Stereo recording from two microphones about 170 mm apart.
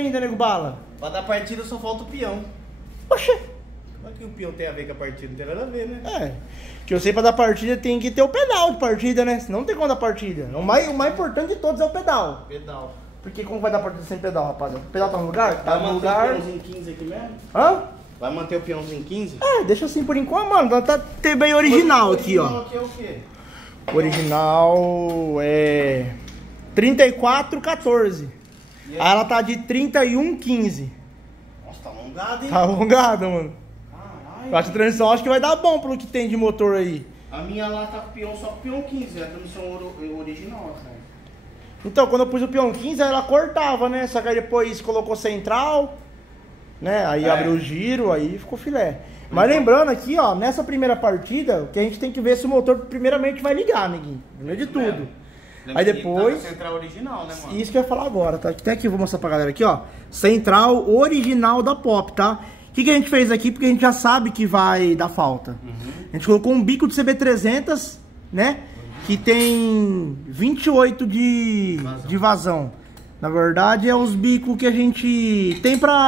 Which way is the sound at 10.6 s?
20° left (ahead or behind).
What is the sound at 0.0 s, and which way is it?
A man's voice, 5° left (ahead or behind).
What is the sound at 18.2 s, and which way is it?
A woman's voice, centre (ahead or behind).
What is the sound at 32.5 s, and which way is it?
Speech, 5° right (ahead or behind).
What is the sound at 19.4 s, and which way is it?
Speech, 15° left (ahead or behind).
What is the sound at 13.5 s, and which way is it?
A man's voice, 10° left (ahead or behind).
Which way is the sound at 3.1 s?
5° left (ahead or behind).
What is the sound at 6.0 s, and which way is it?
A woman's voice, centre (ahead or behind).